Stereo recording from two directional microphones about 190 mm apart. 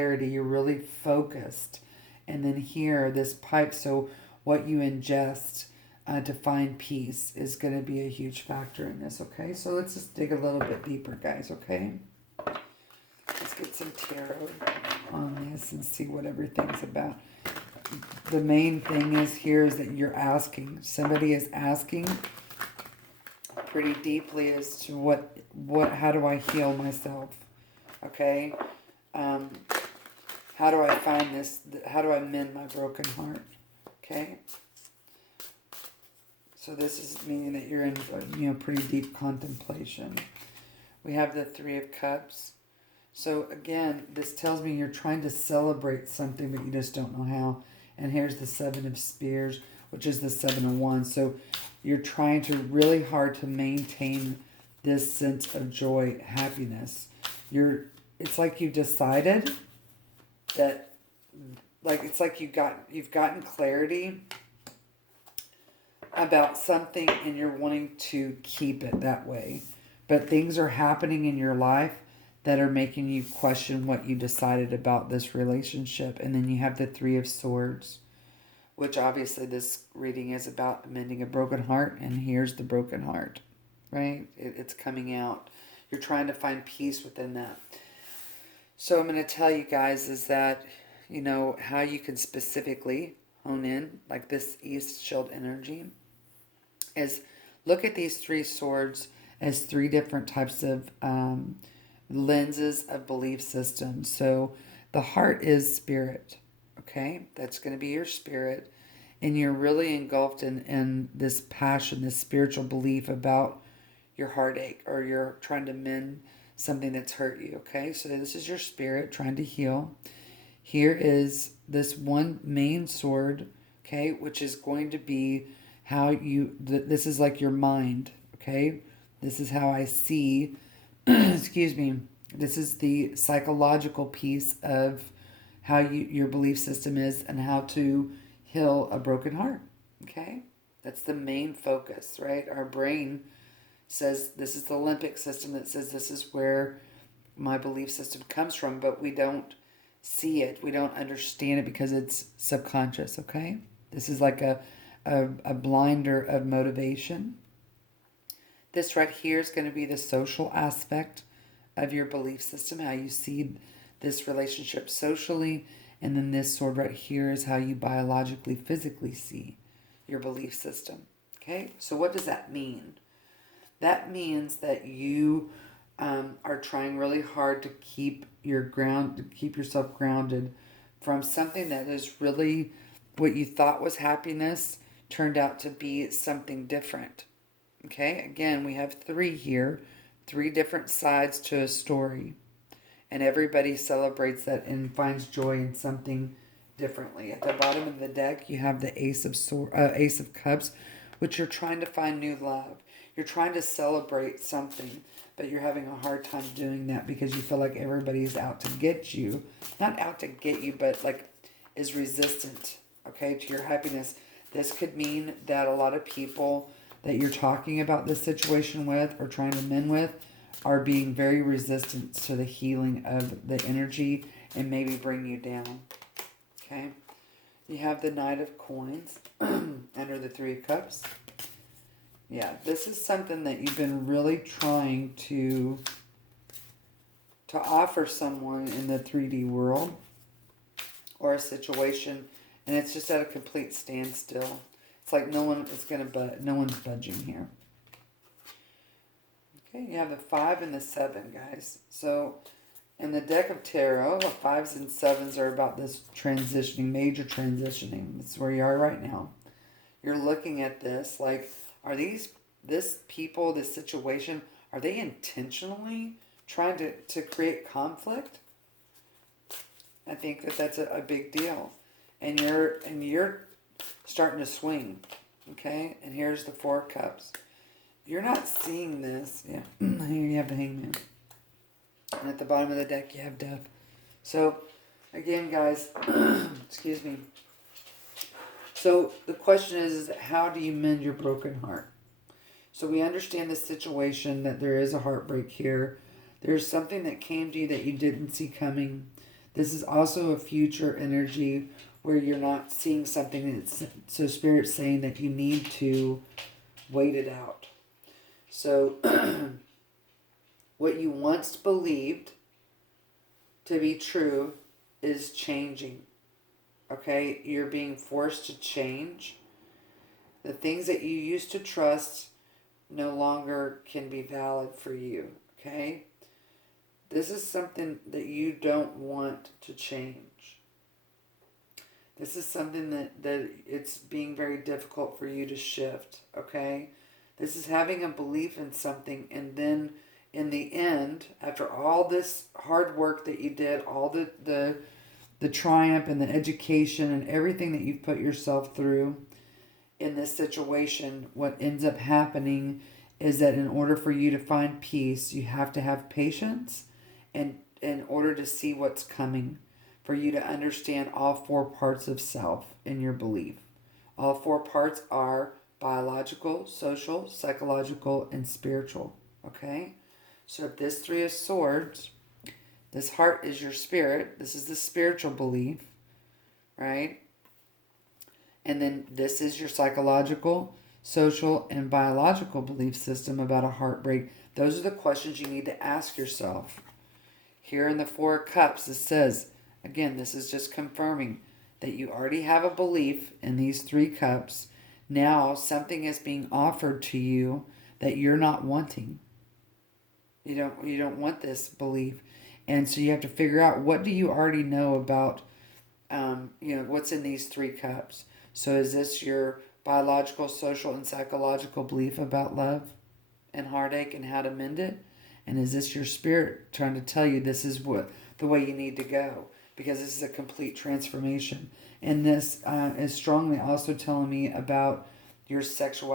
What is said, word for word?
You're really focused. And then here, this pipe, so what you ingest uh, to find peace is going to be a huge factor in this, okay? So let's just dig a little bit deeper, guys, okay? Let's get some tarot on this and see what everything's about. The main thing is here is that you're asking. Somebody is asking pretty deeply as to what, what, how do I heal myself, okay? Um... How do I find this? How do I mend my broken heart? Okay. So this is meaning that you're in, you know, pretty deep contemplation. We have the Three of Cups. So again, this tells me you're trying to celebrate something, but you just don't know how. And here's the Seven of Spears, which is the Seven of Wands. So you're trying to really hard to maintain this sense of joy, happiness. You're. It's like you decided that, like, it's like you got, you've gotten clarity about something and you're wanting to keep it that way. But things are happening in your life that are making you question what you decided about this relationship. And then you have the Three of Swords, which obviously this reading is about mending a broken heart. And here's the broken heart, right? It, it's coming out. You're trying to find peace within that. So I'm going to tell you guys is that, you know, how you can specifically hone in, like this East Shield energy, is look at these three swords as three different types of um, lenses of belief systems. So the heart is spirit, okay? That's going to be your spirit. And you're really engulfed in, in this passion, this spiritual belief about your heartache, or you're trying to mend something that's hurt you, okay? So this is your spirit trying to heal. Here is this one main sword, okay, which is going to be how you, th this is like your mind, okay? This is how I see, excuse me, this is the psychological piece of how you, your belief system is and how to heal a broken heart, okay? That's the main focus, right? Our brain says this is the limbic system that says this is where my belief system comes from, but we don't see it. We don't understand it because it's subconscious, okay? This is like a, a, a blinder of motivation. This right here is going to be the social aspect of your belief system, how you see this relationship socially, and then this sword right here is how you biologically, physically see your belief system, okay? So what does that mean? That means that you um, are trying really hard to keep your ground, to keep yourself grounded from something that is really what you thought was happiness turned out to be something different. Okay, again, we have three here, three different sides to a story, and everybody celebrates that and finds joy in something differently. At the bottom of the deck, you have the Ace of Sword, uh, Ace of Cups, which you're trying to find new love. You're trying to celebrate something, but you're having a hard time doing that because you feel like everybody's out to get you. Not out to get you, but like is resistant, okay, to your happiness. This could mean that a lot of people that you're talking about this situation with or trying to mend with are being very resistant to the healing of the energy and maybe bring you down, okay? You have the Knight of Coins under the Three of Cups. Yeah, this is something that you've been really trying to, to offer someone in the three D world or a situation, and it's just at a complete standstill. It's like no one is going to budge, no one's budging here. Okay, you have the five and the seven, guys. So in the deck of tarot, the fives and sevens are about this transitioning, major transitioning. This is where you are right now. You're looking at this like, are these, this people, this situation, are they intentionally trying to, to create conflict? I think that that's a, a big deal. And you're, and you're starting to swing. Okay? And here's the Four of Cups. You're not seeing this. Yeah. Here you have the Hangman. And at the bottom of the deck, you have Death. So, again, guys, excuse me. So, the question is, is, how do you mend your broken heart? So, we understand the situation, that there is a heartbreak here. There's something that came to you that you didn't see coming. This is also a future energy where you're not seeing something that's, so Spirit's saying that you need to wait it out. So, what you once believed to be true is changing. Okay? You're being forced to change. The things that you used to trust no longer can be valid for you. Okay? This is something that you don't want to change. This is something that, that it's being very difficult for you to shift. Okay? This is having a belief in something, and then in the end, after all this hard work that you did, all the, the, the triumph and the education and everything that you've put yourself through in this situation, what ends up happening is that in order for you to find peace, you have to have patience, and in order to see what's coming, for you to understand all four parts of self in your belief. All four parts are biological, social, psychological, and spiritual. Okay? So if this Three of Swords, this heart is your spirit. This is the spiritual belief. Right? And then this is your psychological, social, and biological belief system about a heartbreak. Those are the questions you need to ask yourself. Here in the Four of Cups, it says, again, this is just confirming that you already have a belief in these three cups. Now something is being offered to you that you're not wanting. You don't you don't want this belief. And so you have to figure out, what do you already know about um, you know, what's in these three cups. So is this your biological, social, and psychological belief about love and heartache and how to mend it? And is this your spirit trying to tell you this is what the way you need to go? Because this is a complete transformation. And this uh, is strongly also telling me about your sexuality.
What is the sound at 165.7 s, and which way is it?
Speech, 45° left (ahead or behind).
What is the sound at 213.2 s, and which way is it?
Speech, 45° left (ahead or behind).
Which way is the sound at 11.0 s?
45° left (ahead or behind).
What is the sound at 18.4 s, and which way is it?
Speech, 45° left (ahead or behind).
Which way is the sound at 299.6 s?
40° left (ahead or behind).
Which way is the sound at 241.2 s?
45° left (ahead or behind).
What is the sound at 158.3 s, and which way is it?
Speech, 45° left (ahead or behind).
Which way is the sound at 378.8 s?
45° left (ahead or behind).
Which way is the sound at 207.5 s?
40° left (ahead or behind).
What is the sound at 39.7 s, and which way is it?
Speech, 45° left (ahead or behind).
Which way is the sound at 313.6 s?
40° left (ahead or behind).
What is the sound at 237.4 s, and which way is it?
Speech, 45° left (ahead or behind).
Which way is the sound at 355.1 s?
40° left (ahead or behind).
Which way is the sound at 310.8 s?
35° left (ahead or behind).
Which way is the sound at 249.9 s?
45° left (ahead or behind).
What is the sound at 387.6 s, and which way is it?
Speech, 45° left (ahead or behind).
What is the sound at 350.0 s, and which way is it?
Speech, 40° left (ahead or behind).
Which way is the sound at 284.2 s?
45° left (ahead or behind).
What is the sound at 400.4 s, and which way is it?
Speech, 45° left (ahead or behind).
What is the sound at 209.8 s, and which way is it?
Speech, 45° left (ahead or behind).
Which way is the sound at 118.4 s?
45° left (ahead or behind).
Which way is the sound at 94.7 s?
50° left (ahead or behind).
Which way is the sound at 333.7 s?
40° left (ahead or behind).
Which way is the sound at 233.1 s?
45° left (ahead or behind).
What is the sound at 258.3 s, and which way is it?
Speech, 45° left (ahead or behind).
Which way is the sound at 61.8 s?
45° left (ahead or behind).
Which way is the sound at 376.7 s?
45° left (ahead or behind).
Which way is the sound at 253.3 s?
45° left (ahead or behind).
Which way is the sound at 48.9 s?
40° left (ahead or behind).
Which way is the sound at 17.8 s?
20° left (ahead or behind).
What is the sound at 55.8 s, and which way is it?
Speech, 35° left (ahead or behind).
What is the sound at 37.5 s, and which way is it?
Speech, 45° left (ahead or behind).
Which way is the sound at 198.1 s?
45° left (ahead or behind).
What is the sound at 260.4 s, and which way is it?
Speech, 45° left (ahead or behind).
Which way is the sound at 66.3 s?
45° left (ahead or behind).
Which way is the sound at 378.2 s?
45° left (ahead or behind).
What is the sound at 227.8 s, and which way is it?
Speech, 45° left (ahead or behind).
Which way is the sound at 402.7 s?
45° left (ahead or behind).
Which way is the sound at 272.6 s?
45° left (ahead or behind).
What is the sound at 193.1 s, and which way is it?
Speech, 50° left (ahead or behind).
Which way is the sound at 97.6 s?
50° left (ahead or behind).